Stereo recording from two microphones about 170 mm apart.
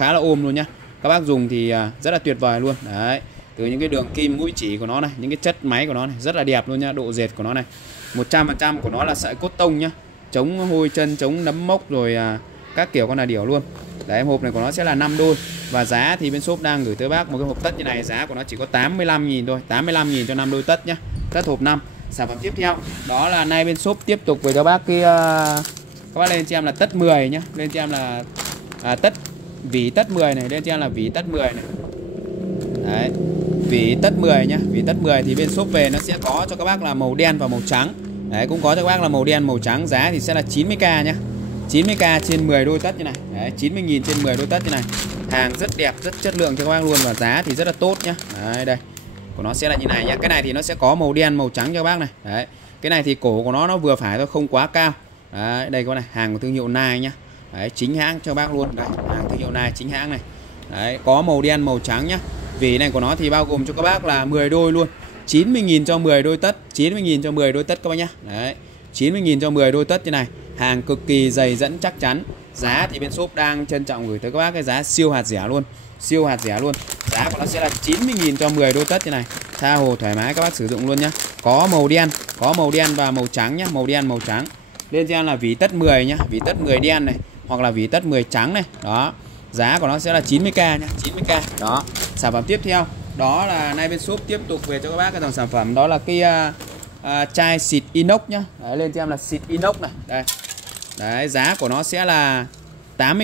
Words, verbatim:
khá là ôm luôn nhá. Các bác dùng thì rất là tuyệt vời luôn. Đấy, từ những cái đường kim mũi chỉ của nó này, những cái chất máy của nó này rất là đẹp luôn nhá. Độ dệt của nó này một trăm phần trăm của nó là sợi cốt tông nhá, chống hôi chân, chống nấm mốc rồi à, các kiểu con là điểu luôn. Đấy, hộp này của nó sẽ là năm đôi. Và giá thì bên shop đang gửi tới bác một cái hộp tất như này, giá của nó chỉ có tám mươi lăm nghìn thôi, tám mươi lăm nghìn cho năm đôi tất nhá. Tất hộp năm. Sản phẩm tiếp theo đó là nay bên shop tiếp tục với các bác kia, các bác lên cho em là tất mười nhá, lên cho em là à, tất vỉ tất mười này, lên cho em là vỉ tất mười này. Đấy, vỉ tất mười nhá. Vỉ tất mười thì bên shop về nó sẽ có cho các bác là màu đen và màu trắng. Đấy, cũng có cho các bác là màu đen màu trắng, giá thì sẽ là chín mươi k nhá. chín mươi k trên mười đôi tất như này. Đấy, chín mươi nghìn trên mười đôi tất như này. Hàng rất đẹp, rất chất lượng cho các bác luôn và giá thì rất là tốt nhá. Đấy, đây. Của nó sẽ là như này nhá. Cái này thì nó sẽ có màu đen màu trắng cho các bác này. Đấy. Cái này thì cổ của nó nó vừa phải thôi, không quá cao. Đấy, đây có này, hàng của thương hiệu Nike nhá. Đấy, chính hãng cho các bác luôn. Đây, hàng thương hiệu Nike chính hãng này. Đấy, có màu đen màu trắng nhá. Vỉ này của nó thì bao gồm cho các bác là mười đôi luôn. chín mươi nghìn cho mười đôi tất, chín mươi nghìn cho mười đôi tất các bác nhá. Đấy, chín mươi nghìn cho mười đôi tất như này. Hàng cực kỳ dày dẫn chắc chắn. Giá thì bên shop đang trân trọng gửi tới các bác cái giá siêu hạt rẻ luôn. Siêu hạt rẻ luôn. Giá của nó sẽ là chín mươi nghìn cho mười đôi tất như này. Tha hồ thoải mái các bác sử dụng luôn nhá. Có màu đen, có màu đen và màu trắng nhá, màu đen màu trắng. Lên cho em là vỉ tất mười nhá, vỉ tất mười đen này hoặc là vỉ tất mười trắng này. Đó. Giá của nó sẽ là chín mươi k nhá, chín mươi k. Đó. Sản phẩm tiếp theo đó là nay bên shop tiếp tục về cho các bác cái dòng sản phẩm đó là cái uh, uh, chai xịt inox nhá. Đấy, lên cho em là xịt inox này. Đây. Đấy, giá của nó sẽ là tám mươi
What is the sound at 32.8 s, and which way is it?
Speech, 40° right (ahead or behind).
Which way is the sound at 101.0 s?
55° right (ahead or behind).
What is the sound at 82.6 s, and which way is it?
Speech, 50° right (ahead or behind).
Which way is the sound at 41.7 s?
40° right (ahead or behind).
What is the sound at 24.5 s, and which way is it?
Speech, 25° right (ahead or behind).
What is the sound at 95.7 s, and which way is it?
Speech, 40° right (ahead or behind).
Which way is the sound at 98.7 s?
25° right (ahead or behind).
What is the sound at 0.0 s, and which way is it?
Speech, 45° right (ahead or behind).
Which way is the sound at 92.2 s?
45° right (ahead or behind).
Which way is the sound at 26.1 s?
50° right (ahead or behind).